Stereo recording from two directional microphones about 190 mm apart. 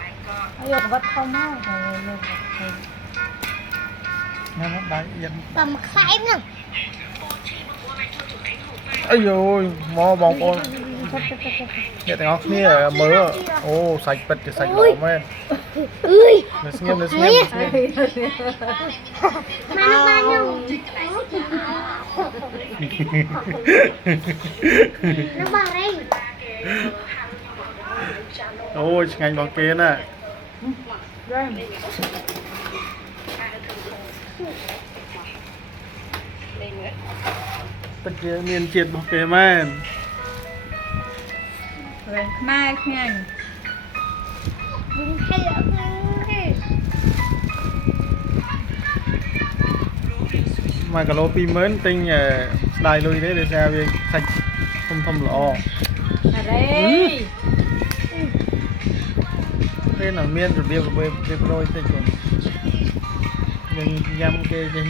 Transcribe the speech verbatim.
Ayo bắt không á, rồi nó nó đại yên. Tầm khai nè. Ây dồi, mò bóng con. Hiện tại ngọc kia ở mớ. Ô, sạch bật thì sạch lỗ men. Ui. Nó xem, nó xem, nó xem. Mà nó ba nhau. Nó ba đây. Ôi, ngành bóng kia nè. Tất kia miền triệt bóng kia mà. Rồi, mai ngành. Mà cả lô pi mến tinh đài lui đấy để ra về sạch không thông lọ. À đây. Thế là miên rồi biêu rồi biêu đôi tinh còn nhưng nhâm cái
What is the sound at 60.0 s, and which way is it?
Speech, 5° left (ahead or behind).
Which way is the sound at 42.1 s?
65° left (ahead or behind).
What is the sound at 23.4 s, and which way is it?
Speech, centre (ahead or behind).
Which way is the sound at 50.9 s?
5° left (ahead or behind).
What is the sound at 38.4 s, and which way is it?
Speech, 5° left (ahead or behind).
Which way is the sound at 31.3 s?
15° left (ahead or behind).